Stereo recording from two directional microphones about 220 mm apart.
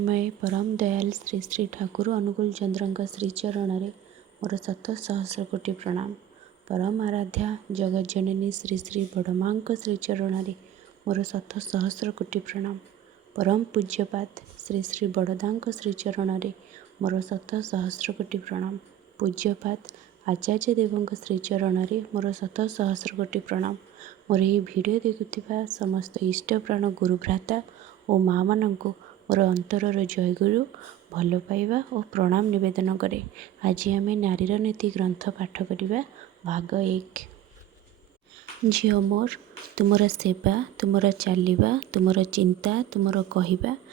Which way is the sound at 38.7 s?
50° right (ahead or behind).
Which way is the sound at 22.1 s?
35° right (ahead or behind).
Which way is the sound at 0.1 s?
35° right (ahead or behind).